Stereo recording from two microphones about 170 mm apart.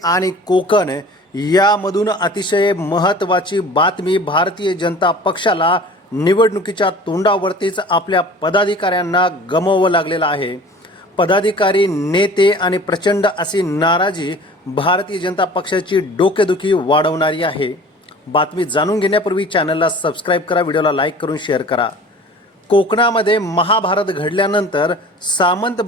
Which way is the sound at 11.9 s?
15° left (ahead or behind).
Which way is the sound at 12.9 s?
25° left (ahead or behind).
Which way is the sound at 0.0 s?
20° left (ahead or behind).